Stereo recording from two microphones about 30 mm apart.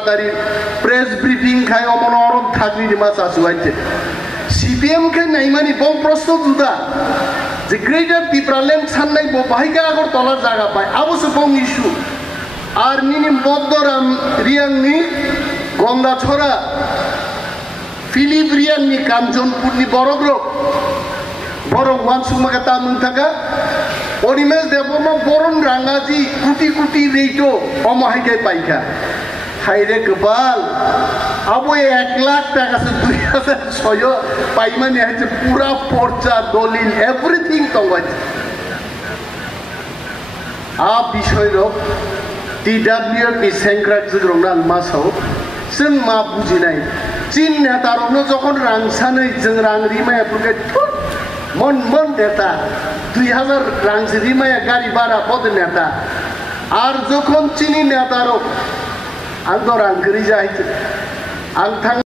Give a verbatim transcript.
press briefing খাই অমন অরব থাকলি মাছ আসুয়াইছে সিপিএম কে নাইমানি বহু প্রশ্ন জুদা যে গ্রেটার ত্রিপুরাল্যান্ড সান্নাই বাহিকা আগর তলার জায়গা পায় আবশ্য বং ইস্যু আর নিনি মদ্দরাম রিয়াংনি গঙ্গা ছড়া ফিলিপ রিয়াংনি কাঞ্চনপুরনি বড়গ্রহ বড় ওয়ান সুমাকে তামুন থাকা অনিমেষ দেববর্মা বরণ রাঙ্গাজি কুটি কুটি রেইটো অমহাইকাই পাইকা হাইরে কপাল আবো এক লাখ টাকা সে দুই হাজার ছয় পাইমানি হয়েছে পুরা পর্চা দলিল এভরিথিং তো আ বিষয় টিডাব্লিউ এর সেংক্রাক রংরাং মাসাও जों मा बुजिनाय चीन नेतारनो जखन रां सानै जों रां रिमायाफोरखौ थुत मन मन नेता दुई हाजार रां रिमाया गाड़ी भाड़ा पद नेता आर जखन चीनी नेतारो आं तो रां गरी जाहैयो आं थां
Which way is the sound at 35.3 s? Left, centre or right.
Centre.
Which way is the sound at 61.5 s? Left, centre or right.
Left.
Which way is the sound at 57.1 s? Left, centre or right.
Left.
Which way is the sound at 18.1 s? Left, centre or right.
Left.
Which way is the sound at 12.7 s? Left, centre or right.
Left.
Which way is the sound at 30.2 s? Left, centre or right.
Left.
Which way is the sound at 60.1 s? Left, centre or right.
Left.